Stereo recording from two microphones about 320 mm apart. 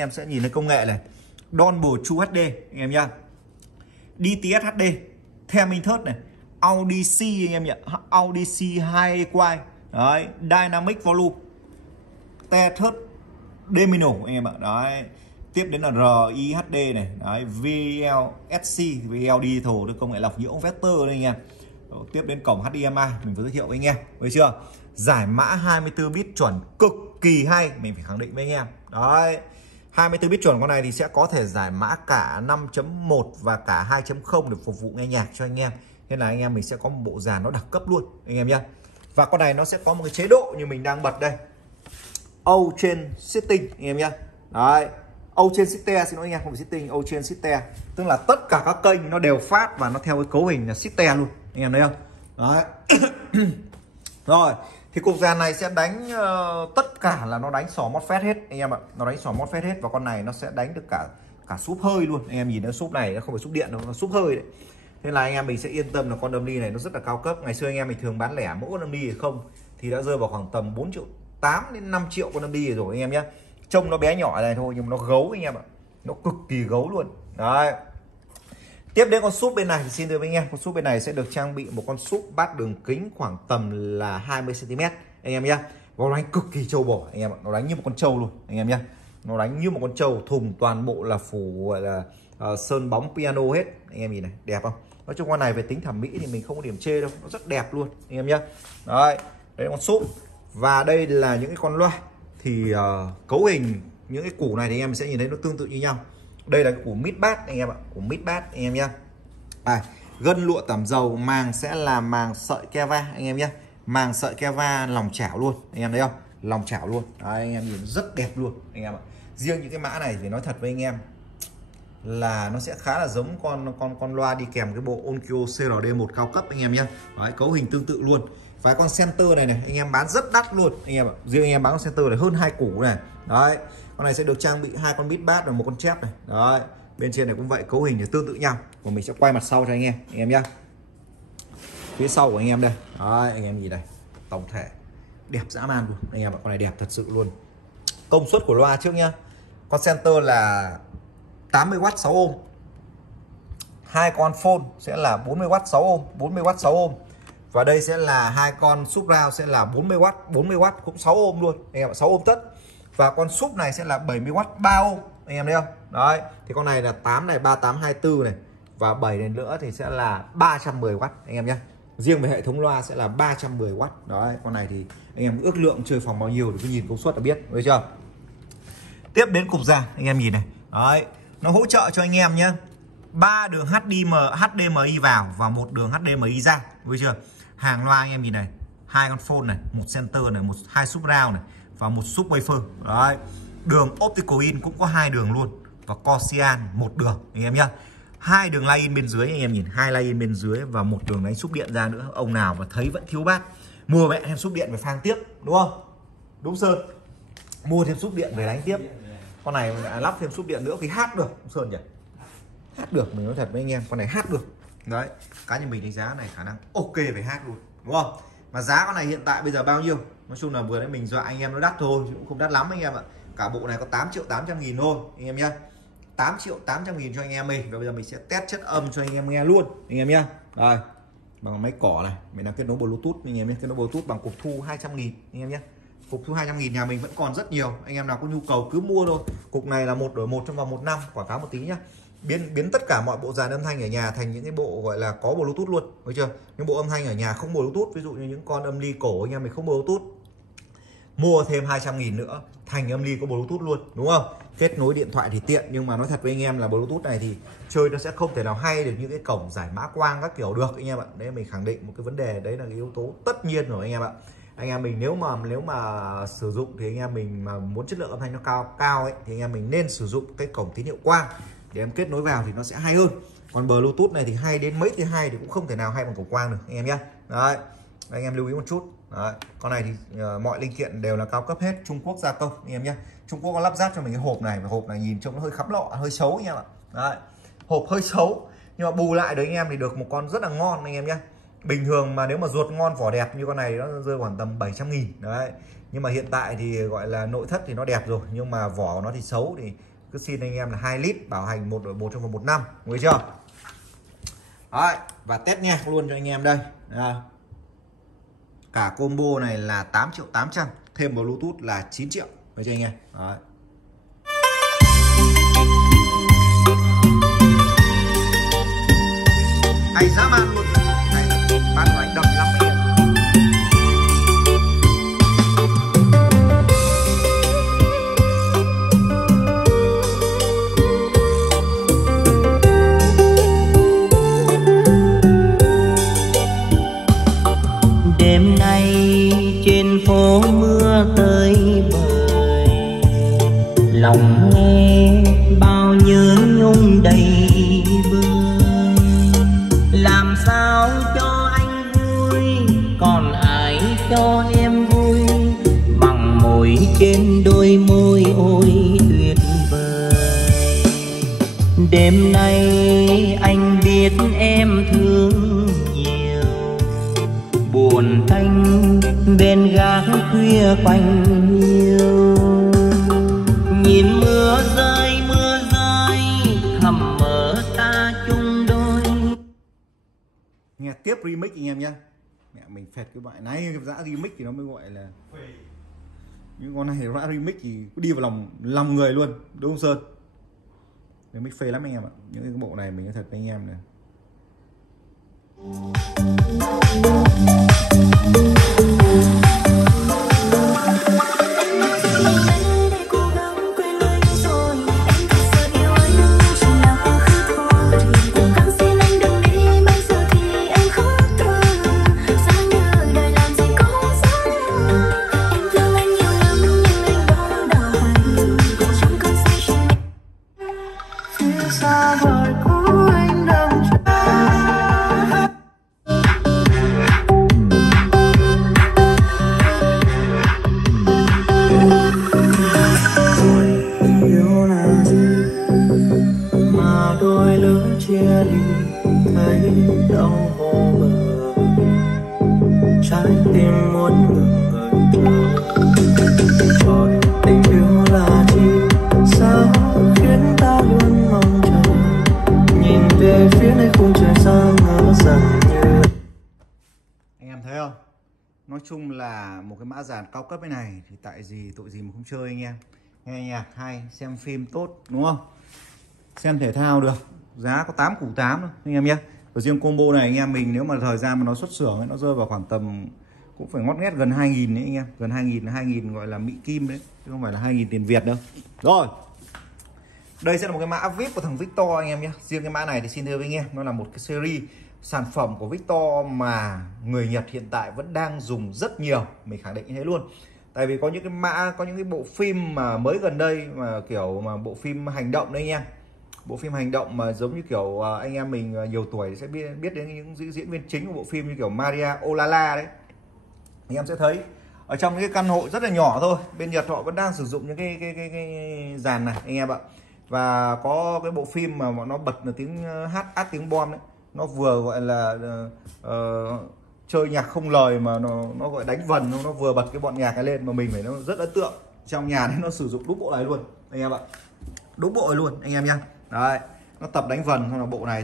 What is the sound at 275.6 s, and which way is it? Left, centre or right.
A man's voice, centre.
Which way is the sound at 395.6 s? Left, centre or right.
Centre.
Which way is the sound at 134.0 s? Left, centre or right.
Centre.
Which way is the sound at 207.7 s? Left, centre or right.
Centre.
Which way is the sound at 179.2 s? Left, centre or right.
Centre.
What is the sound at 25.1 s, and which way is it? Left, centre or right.
Speech, right.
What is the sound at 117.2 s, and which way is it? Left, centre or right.
Speech, centre.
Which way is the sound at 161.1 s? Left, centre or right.
Right.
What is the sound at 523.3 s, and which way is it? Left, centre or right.
Speech, centre.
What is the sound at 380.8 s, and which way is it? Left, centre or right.
Speech, centre.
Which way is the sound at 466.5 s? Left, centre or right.
Centre.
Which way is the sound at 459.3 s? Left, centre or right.
Centre.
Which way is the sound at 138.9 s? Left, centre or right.
Right.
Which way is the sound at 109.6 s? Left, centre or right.
Centre.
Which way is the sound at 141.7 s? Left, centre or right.
Centre.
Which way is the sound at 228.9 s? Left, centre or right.
Right.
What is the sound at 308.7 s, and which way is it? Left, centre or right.
Speech, centre.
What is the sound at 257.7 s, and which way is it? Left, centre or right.
Speech, centre.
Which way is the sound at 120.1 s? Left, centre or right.
Centre.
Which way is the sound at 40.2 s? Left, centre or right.
Centre.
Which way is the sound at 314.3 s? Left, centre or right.
Centre.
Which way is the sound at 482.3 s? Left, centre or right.
Centre.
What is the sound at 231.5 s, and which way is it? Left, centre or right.
Speech, right.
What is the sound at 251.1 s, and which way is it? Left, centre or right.
A man's voice, centre.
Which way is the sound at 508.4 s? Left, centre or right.
Right.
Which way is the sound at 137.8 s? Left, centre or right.
Centre.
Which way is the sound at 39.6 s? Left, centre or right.
Right.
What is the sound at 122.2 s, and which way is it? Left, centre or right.
Speech, centre.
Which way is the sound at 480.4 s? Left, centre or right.
Centre.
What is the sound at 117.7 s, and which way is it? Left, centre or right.
Speech, centre.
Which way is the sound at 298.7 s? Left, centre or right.
Centre.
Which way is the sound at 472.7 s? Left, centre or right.
Centre.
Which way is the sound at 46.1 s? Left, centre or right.
Centre.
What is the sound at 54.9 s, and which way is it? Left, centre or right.
Speech, centre.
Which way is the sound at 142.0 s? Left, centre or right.
Centre.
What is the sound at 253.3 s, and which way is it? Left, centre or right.
A man's voice, centre.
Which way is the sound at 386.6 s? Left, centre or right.
Centre.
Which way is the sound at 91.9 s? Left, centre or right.
Centre.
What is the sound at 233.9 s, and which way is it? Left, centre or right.
A man's voice, centre.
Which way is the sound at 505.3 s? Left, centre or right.
Centre.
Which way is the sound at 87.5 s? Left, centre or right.
Centre.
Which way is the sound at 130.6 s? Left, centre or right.
Right.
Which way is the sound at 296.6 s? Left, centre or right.
Centre.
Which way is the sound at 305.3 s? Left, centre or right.
Centre.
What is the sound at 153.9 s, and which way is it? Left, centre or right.
A man's voice, centre.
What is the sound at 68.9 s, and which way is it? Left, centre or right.
Speech, centre.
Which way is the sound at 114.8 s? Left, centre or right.
Centre.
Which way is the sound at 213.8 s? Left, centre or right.
Centre.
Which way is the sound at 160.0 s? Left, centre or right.
Right.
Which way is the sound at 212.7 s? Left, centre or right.
Right.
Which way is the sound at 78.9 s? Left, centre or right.
Centre.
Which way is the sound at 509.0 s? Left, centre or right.
Centre.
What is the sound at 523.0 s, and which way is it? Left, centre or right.
Speech, right.